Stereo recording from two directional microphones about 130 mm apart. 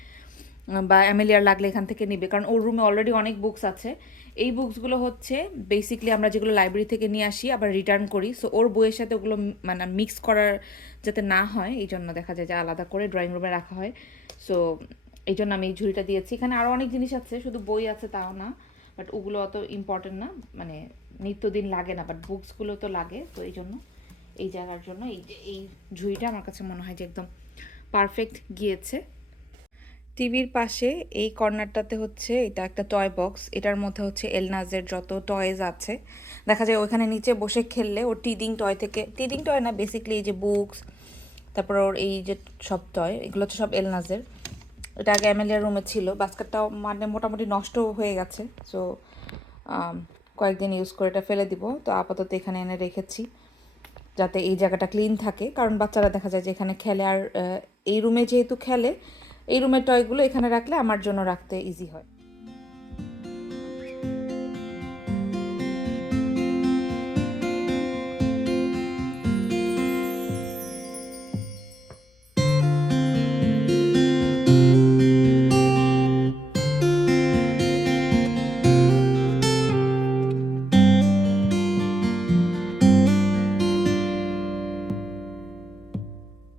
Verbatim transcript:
বা অ্যামেলিয়ার লাগলে এখান থেকে নেবে, কারণ ওর রুমে অলরেডি অনেক বুকস আছে। এই বুকসগুলো হচ্ছে বেসিকলি আমরা যেগুলো লাইব্রেরি থেকে নিয়ে আসি আবার রিটার্ন করি, সো ওর বইয়ের সাথে ওগুলো মানে মিক্স করার যাতে না হয় এই জন্য দেখা যায় যে আলাদা করে ড্রয়িং রুমে রাখা হয়। সো এই জন্য আমি এই ঝুড়িটা দিয়েছি। এখানে আরও অনেক জিনিস আছে, শুধু বই আছে তাও না, বাট ওগুলো অত ইম্পর্টেন্ট না, মানে নিত্যদিন লাগে না, বাট বুকসগুলো তো লাগে। তো এই জন্য এই জায়গার জন্য এই যে এই ঝুড়িটা আমার কাছে মনে হয় যে একদম পারফেক্ট গিয়েছে। টিভির পাশে এই কর্নারটাতে হচ্ছে এটা একটা টয় বক্স, এটার মধ্যে হচ্ছে এলনাজের যত টয়েজ আছে দেখা যায় ওইখানে নিচে বসে খেললে ওর টিদিং টয় থেকে, টিদিং টয় না বেসিক্যালি এই যে বুকস, তারপর ওর এই যে সব টয় এগুলো হচ্ছে সব এলনাজের। এটা আগে অ্যামেলিয়ার রুমে ছিল, বাস্কেটটাও মানে মোটামুটি নষ্ট হয়ে গেছে, সো কয়েকদিন ইউজ করে এটা ফেলে দিব। তো আপাতত এখানে এনে রেখেছি যাতে এই জায়গাটা ক্লিন থাকে, কারণ বাচ্চারা দেখা যায় যে এখানে খেলে, আর এই রুমে যেহেতু খেলে এই রুমের টয়গুলো এখানে রাখলে আমার জন্য রাখতে ইজি হয়।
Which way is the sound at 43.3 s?
15° left (ahead or behind).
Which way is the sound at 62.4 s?
Centre (ahead or behind).